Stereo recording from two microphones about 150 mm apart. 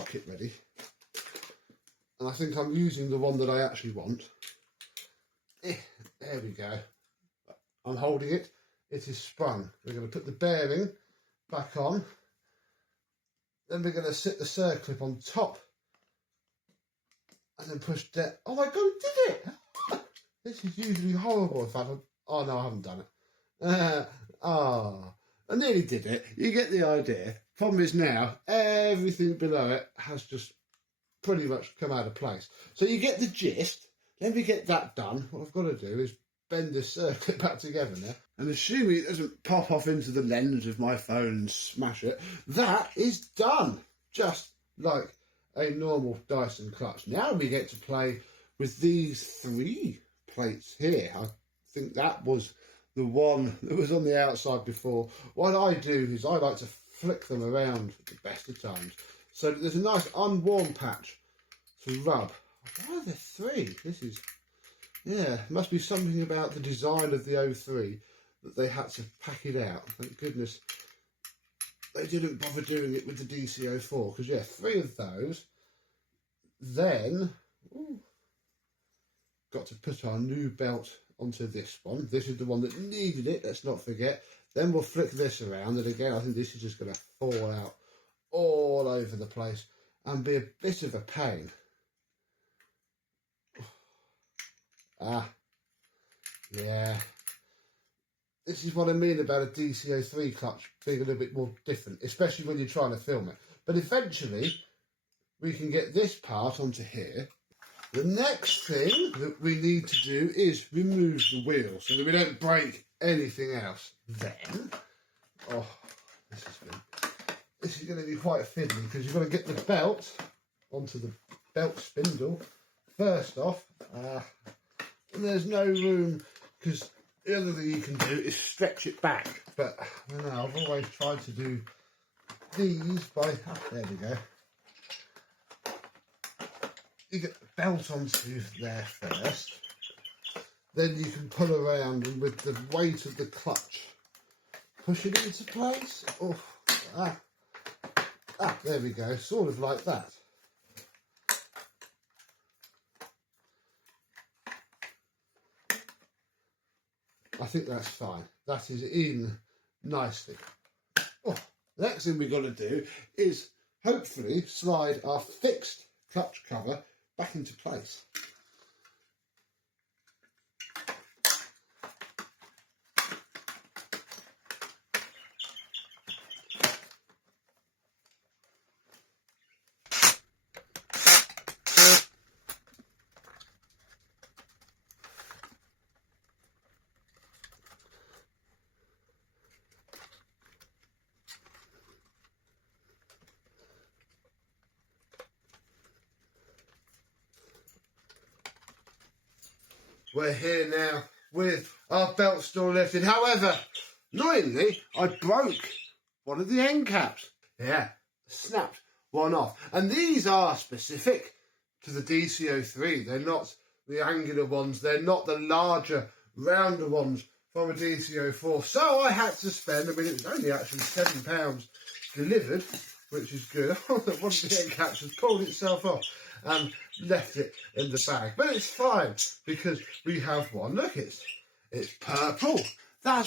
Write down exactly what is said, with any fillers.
bucket ready, and I think I'm using the one that I actually want. Eh, there we go. I'm holding it. It is sprung. We're going to put the bearing back on. Then we're going to sit the circlip on top and then push down. Oh my god, it did it! This is usually horrible if I don't... Oh no, I haven't done it. Uh, oh, I nearly did it. You get the idea. Problem is now, everything below it has just pretty much come out of place. So you get the gist. Let me get that done. What I've got to do is bend this circuit back together now. And assuming it doesn't pop off into the lens of my phone and smash it, that is done. Just like a normal Dyson clutch. Now we get to play with these three plates here. I think that was the one that was on the outside before. What I do is I like to flick them around at the best of times. So there's a nice unworn patch to rub. Why are there three? This is... Yeah, must be something about the design of the oh three that they had to pack it out. Thank goodness they didn't bother doing it with the D C oh four, because yeah, three of those. Then, ooh, got to put our new belt onto this one. This is the one that needed it, let's not forget. Then we'll flick this around, and again, I think this is just going to fall out all over the place and be a bit of a pain. Ah, yeah. This is what I mean about a D C oh three clutch being a little bit more different, especially when you're trying to film it. But eventually, we can get this part onto here. The next thing that we need to do is remove the wheel so that we don't break anything else. Then, oh, this is been, this is going to be quite fiddly because you've got to get the belt onto the belt spindle first off. Uh, and there's no room because the other thing you can do is stretch it back. But I don't know, I've always tried to do these by, oh, there we go. You get the belt onto there first, then you can pull around and with the weight of the clutch push it into place. Oh, ah, ah, there we go, sort of like that. I think that's fine. That is in nicely. Oh, the next thing we've got to do is hopefully slide our fixed clutch cover back into place. We're here now with our belt still lifted. However, annoyingly, I broke one of the end caps. Yeah, snapped one off. And these are specific to the D C oh three. They're not the angular ones. They're not the larger, rounder ones from a D C oh four. So I had to spend, I mean, it was only actually seven pounds delivered, which is good. One of the end caps has pulled itself off and left it in the bag. But it's fine because we have one. Look, it's, it's purple. That's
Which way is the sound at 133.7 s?
Centre (ahead or behind).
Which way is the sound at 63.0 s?
45° right (ahead or behind).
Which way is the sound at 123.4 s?
10° left (ahead or behind).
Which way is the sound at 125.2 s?
Centre (ahead or behind).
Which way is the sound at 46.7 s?
35° right (ahead or behind).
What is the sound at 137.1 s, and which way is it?
Speech, centre (ahead or behind).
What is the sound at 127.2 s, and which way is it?
Speech, 10° right (ahead or behind).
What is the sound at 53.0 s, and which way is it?
Speech, 90° right.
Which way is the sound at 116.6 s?
Centre (ahead or behind).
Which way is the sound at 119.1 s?
5° left (ahead or behind).